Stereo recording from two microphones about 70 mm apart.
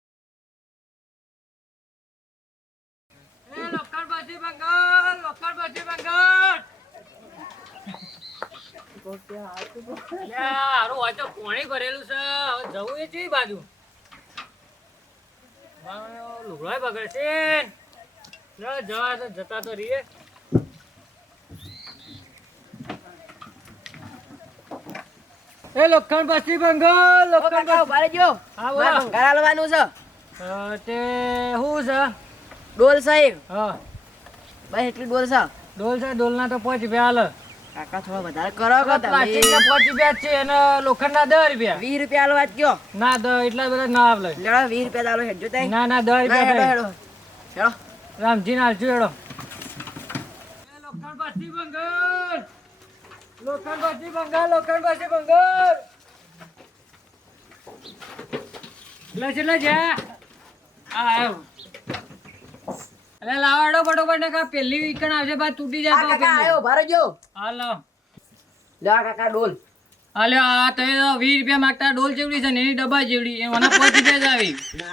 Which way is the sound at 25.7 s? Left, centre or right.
Right.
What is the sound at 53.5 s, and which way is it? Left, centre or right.
Speech, centre.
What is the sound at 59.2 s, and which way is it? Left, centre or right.
Speech, centre.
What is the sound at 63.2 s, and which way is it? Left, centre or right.
Speech, centre.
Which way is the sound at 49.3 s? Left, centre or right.
Left.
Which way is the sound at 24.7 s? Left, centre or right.
Centre.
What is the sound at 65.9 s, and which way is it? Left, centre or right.
A woman's voice, left.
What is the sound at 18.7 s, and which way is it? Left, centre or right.
Speech, centre.